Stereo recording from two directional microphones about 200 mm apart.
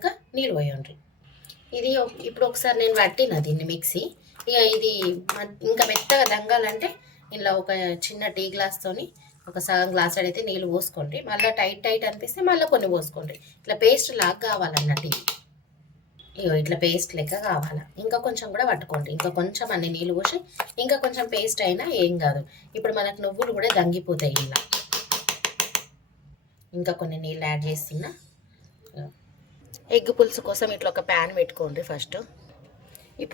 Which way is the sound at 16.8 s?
55° left (ahead or behind).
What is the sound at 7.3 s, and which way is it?
A woman's voice, 50° left (ahead or behind).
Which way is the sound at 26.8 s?
55° left (ahead or behind).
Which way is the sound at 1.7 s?
50° left (ahead or behind).